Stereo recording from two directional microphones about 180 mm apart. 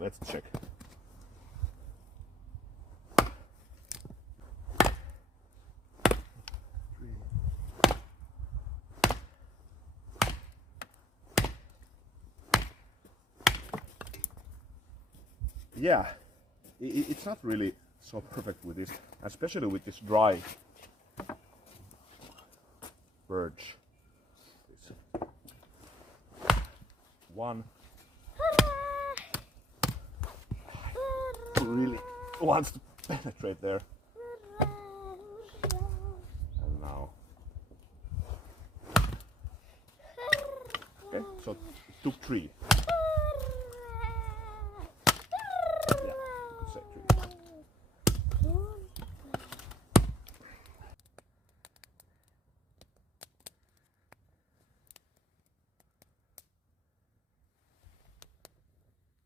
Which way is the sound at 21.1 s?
10° left (ahead or behind).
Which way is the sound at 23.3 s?
25° right (ahead or behind).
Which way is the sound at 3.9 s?
5° right (ahead or behind).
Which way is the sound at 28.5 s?
5° right (ahead or behind).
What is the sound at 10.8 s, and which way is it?
Tap, 60° left (ahead or behind).